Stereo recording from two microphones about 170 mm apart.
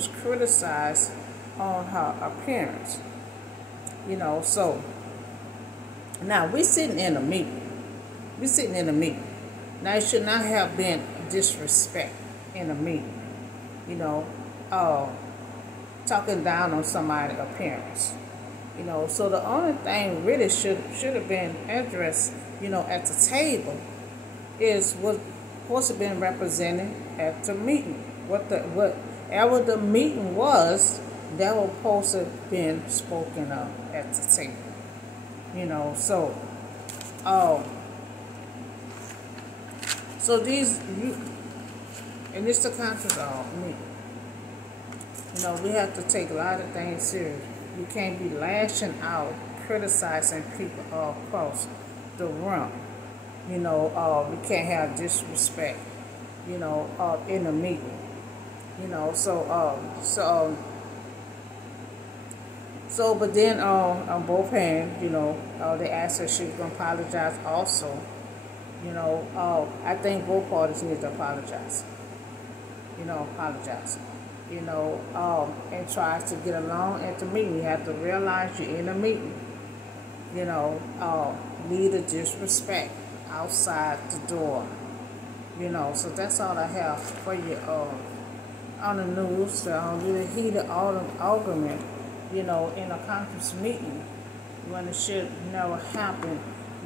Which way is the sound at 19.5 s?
10° right (ahead or behind).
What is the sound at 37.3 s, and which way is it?
Speech, 10° right (ahead or behind).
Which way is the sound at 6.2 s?
15° right (ahead or behind).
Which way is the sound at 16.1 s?
10° right (ahead or behind).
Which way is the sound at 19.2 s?
15° right (ahead or behind).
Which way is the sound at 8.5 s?
10° right (ahead or behind).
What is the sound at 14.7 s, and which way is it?
A woman's voice, 10° right (ahead or behind).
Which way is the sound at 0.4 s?
10° right (ahead or behind).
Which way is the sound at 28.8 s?
10° right (ahead or behind).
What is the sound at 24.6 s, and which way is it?
Speech, 10° right (ahead or behind).